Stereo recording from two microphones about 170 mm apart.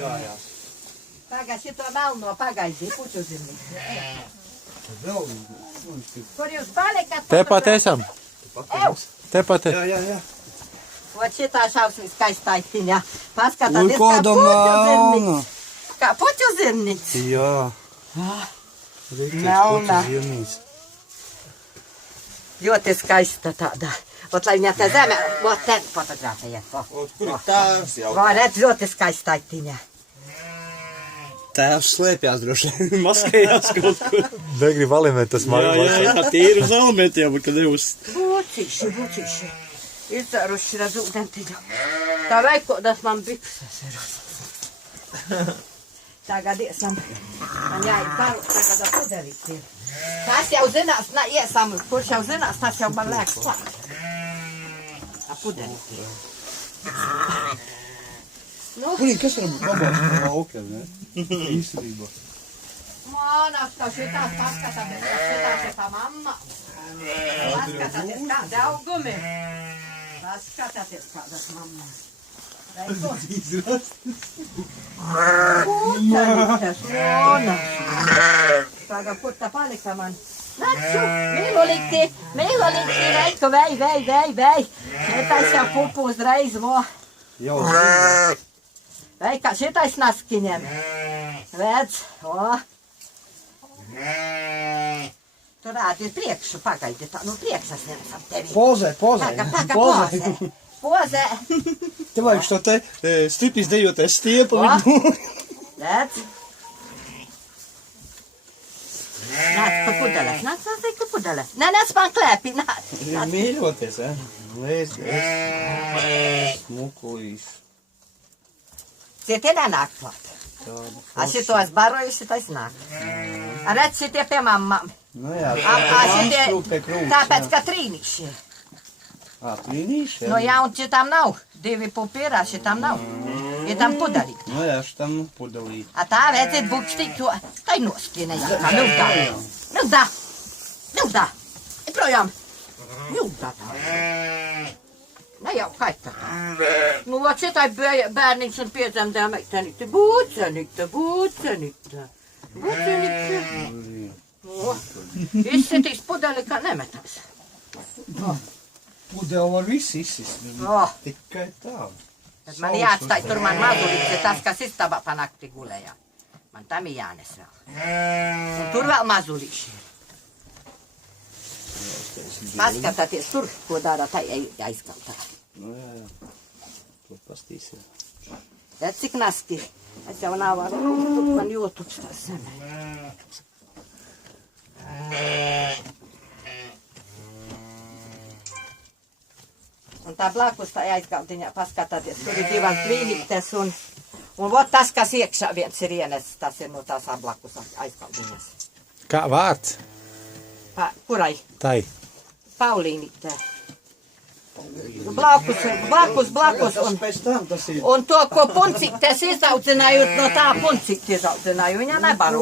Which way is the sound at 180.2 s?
10° right (ahead or behind).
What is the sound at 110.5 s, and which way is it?
Speech, 5° right (ahead or behind).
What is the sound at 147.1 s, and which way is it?
Speech, centre (ahead or behind).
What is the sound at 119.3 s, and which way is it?
Speech, 15° right (ahead or behind).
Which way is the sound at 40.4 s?
5° left (ahead or behind).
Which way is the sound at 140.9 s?
Centre (ahead or behind).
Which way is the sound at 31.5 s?
60° right (ahead or behind).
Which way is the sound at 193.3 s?
15° right (ahead or behind).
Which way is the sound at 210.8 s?
25° left (ahead or behind).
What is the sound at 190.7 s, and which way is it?
Speech, 40° left (ahead or behind).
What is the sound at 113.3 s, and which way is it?
Sheep, 35° left (ahead or behind).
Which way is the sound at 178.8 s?
25° right (ahead or behind).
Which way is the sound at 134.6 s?
35° left (ahead or behind).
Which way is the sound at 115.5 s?
35° left (ahead or behind).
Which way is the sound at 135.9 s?
Centre (ahead or behind).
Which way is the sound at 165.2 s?
Centre (ahead or behind).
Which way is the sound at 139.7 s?
10° left (ahead or behind).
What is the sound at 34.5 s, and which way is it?
Speech, centre (ahead or behind).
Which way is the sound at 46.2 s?
50° right (ahead or behind).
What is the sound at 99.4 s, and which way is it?
Speech, centre (ahead or behind).